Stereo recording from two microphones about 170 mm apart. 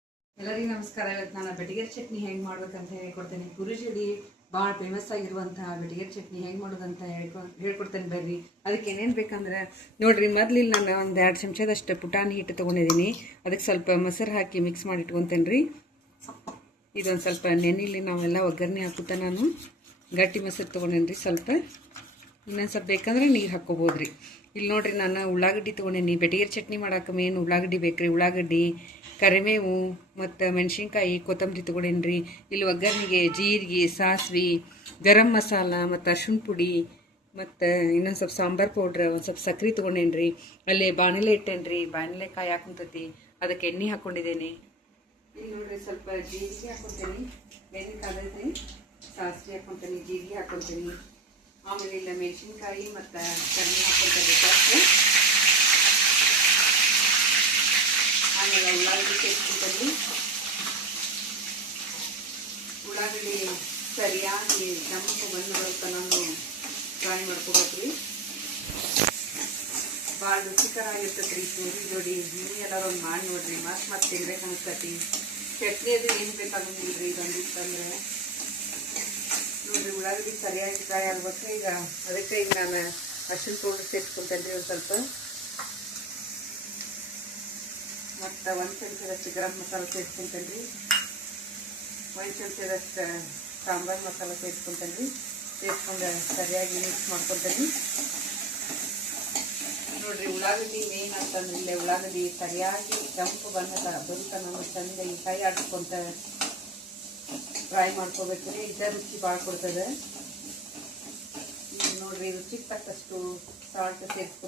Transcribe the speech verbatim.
ಎಲ್ಲರಿಗೂ ನಮಸ್ಕಾರ. ಇವತ್ತು ನಾನು ಬೆಟ್ಟಿಗೆರೆ ಚಟ್ನಿ ಹೆಂಗೆ ಮಾಡ್ಬೇಕಂತ ಹೇಳ್ಕೊಡ್ತೇನೆ. ಗುರುಜಿಲಿ ಭಾಳ ಫೇಮಸ್ ಆಗಿರುವಂತಹ ಬೆಟ್ಟಿಗೆರೆ ಚಟ್ನಿ ಹೆಂಗೆ ಮಾಡೋದಂತ ಹೇಳ್ಕೊ ಹೇಳ್ಕೊಡ್ತೇನೆ ಬರ್ರಿ. ಅದಕ್ಕೆ ಏನೇನು ಬೇಕಂದ್ರೆ ನೋಡಿರಿ, ಮೊದಲು ಇಲ್ಲಿ ನಾನು ಒಂದು ಎರಡು ಚಮಚದಷ್ಟು ಪುಟಾಣಿ ಹಿಟ್ಟು ತೊಗೊಂಡಿದ್ದೀನಿ. ಅದಕ್ಕೆ ಸ್ವಲ್ಪ ಮೊಸರು ಹಾಕಿ ಮಿಕ್ಸ್ ಮಾಡಿ ಇಟ್ಕೊತೇನೆ ರೀ. ಇದೊಂದು ಸ್ವಲ್ಪ ನೆನೆಯಲ್ಲಿ ನಾವೆಲ್ಲ ಒಗ್ಗರಣೆ ಹಾಕುತ್ತಾ ನಾನು ಗಟ್ಟಿ ಮೊಸರು ತೊಗೊಂಡೇನಿ ರೀ. ಸ್ವಲ್ಪ ಇನ್ನೊಂದು ಸ್ವಲ್ಪ ಬೇಕಂದ್ರೆ ನೀರು ಹಾಕ್ಕೋಬೋದು ರೀ. ಇಲ್ಲಿ ನೋಡಿರಿ, ನಾನು ಉಳ್ಳಾಗಡ್ಡಿ ತೊಗೊಂಡೇನಿ. ಬೆಟ್ಟಿಗೆರೆ ಚಟ್ನಿ ಮಾಡೋಕೆ ಮೇನ್ ಉಳ್ಳಾಗಡ್ಡಿ ಬೇಕು ರೀ. ಉಳ್ಳಾಗಡ್ಡಿ, ಕರಿಬೇವು ಮತ್ತು ಮೆಣಸಿನ್ಕಾಯಿ, ಕೊತ್ತಂಬರಿ ತೊಗೊಂಡೇನಿ ರೀ. ಇಲ್ಲಿ ಒಗ್ಗರಣೆಗೆ ಜೀರಿಗೆ, ಸಾಸಿವೆ, ಗರಂ ಮಸಾಲ ಮತ್ತು ಅರ್ಶಿಣ ಪುಡಿ ಮತ್ತು ಇನ್ನೊಂದು ಸ್ವಲ್ಪ ಸಾಂಬಾರು ಪೌಡ್ರ್, ಒಂದು ಸ್ವಲ್ಪ ಸಕ್ರೆ ತೊಗೊಂಡೇನಿ ರೀ. ಅಲ್ಲಿ ಬಾಣಲೆ ಇಟ್ಟೇನಿ ರೀ. ಬಾಣಲೆ ಕಾಯಿ ಹಾಕೊಂತತಿ, ಅದಕ್ಕೆ ಎಣ್ಣೆ ಹಾಕ್ಕೊಂಡಿದ್ದೇನೆ. ಇಲ್ಲಿ ನೋಡಿರಿ, ಸ್ವಲ್ಪ ಜೀರಿಗೆ ಹಾಕ್ಕೊತೀನಿ. ಎಣ್ಣೆ ಕಾದೈತಿ, ಸಾಸಿವೆ ಹಾಕ್ಕೊತೀನಿ, ಜೀರಿಗೆ ಹಾಕ್ಕೊತೀನಿ. ಆಮೇಲೆ ಇಲ್ಲ ಮೆಣಸಿನ್ಕಾಯಿ ಮತ್ತು ಕರಿಬೇವು ಹಾಕ್ಕೊಳ್ತಾರೆ ಫಸ್ಟ್. ಆಮೇಲೆ ಉಳ್ಳಾಗಡ್ಡಿ ಸೇರಿಸ್ಕೊಳ್ತೀನಿ. ಉಳ್ಳಾಗಡ್ಡಿ ಸರಿಯಾಗಿ ಕೆಂಪು ಬಂದು ನಾನು ಫ್ರೈ ಮಾಡ್ಕೋಬೇಕು ರೀ. ಭಾಳ ರುಚಿಕರ ಆಗಿರ್ತೈತೆ ರೀ ಪೂರಿ ಜೋಡಿ. ನೀವು ಎಲ್ಲರೂ ಒಂದು ಮಾಡಿ ನೋಡ್ರಿ, ಮಸ್ತ್ ಮತ್ತೆ ತಿನ್ಬೇಕು ಅನಿಸ್ತೈತಿ. ಚಟ್ನಿ ಅದು ಏನು ಬೇಕಾಗಂಗಿಲ್ಲ ರೀ ಇದೊಂದಿತ್ತಂದ್ರೆ. ನೋಡಿರಿ, ಉಳ್ಳಾಗಡ್ಡಿ ಸರಿಯಾಗಿ ಫ್ರೈ ಆಗ್ಬೇಕು. ಈಗ ಅದಕ್ಕೆ ಈಗ ನಾನು ಅರ್ಶಿಣ ಪೌಡ್ರ್ ಸೇರಿಸ್ಕೊಳ್ತೇನೆ ರೀ ಒಂದು ಸ್ವಲ್ಪ. ಮತ್ತು ಒಂದು ಚಮಚದಷ್ಟು ಗರಂ ಮಸಾಲೆ ಸೇರಿಸ್ಕೊಳ್ತೇನೆ ರೀ. ಒಂದು ಚಮಚದಷ್ಟು ಸಾಂಬಾರು ಮಸಾಲೆ ಸೇರಿಸ್ಕೊಳ್ತೇನೆ ರೀ. ಸೇರಿಸ್ಕೊಂಡು ಸರಿಯಾಗಿ ಮಿಕ್ಸ್ ಮಾಡ್ಕೊಳ್ತೇನೆ. ನೋಡಿರಿ, ಉಳ್ಳಾಗಡ್ಡಿ ಮೇನ್ ಅಂತಂದ್ರೆ ಇಲ್ಲೇ ಉಳ್ಳಾಗಡ್ಡಿ ಸರಿಯಾಗಿ ಕೆಂಪು ಬಣ್ಣದ ಬರುತ್ತ ನಾನು ಚಂದ ಈ ಕೈ ಆಡಿಸ್ಕೊಂತ ಫ್ರೈ ಮಾಡ್ಕೋಬೇಕು ರೀ. ಇದೇ ರುಚಿ ಭಾಳ ಕೊಡ್ತದೆ. ನೋಡಿರಿ, ರುಚಿಗೆ ತಕ್ಕಷ್ಟು ಸಾಲ್ಟ್ ಸೇರಿಸ್ಕೊ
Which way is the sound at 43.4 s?
50° left (ahead or behind).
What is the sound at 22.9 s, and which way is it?
Speech, 60° left (ahead or behind).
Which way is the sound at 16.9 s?
65° left (ahead or behind).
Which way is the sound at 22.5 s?
65° left (ahead or behind).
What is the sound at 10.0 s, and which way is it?
Speech, 60° left (ahead or behind).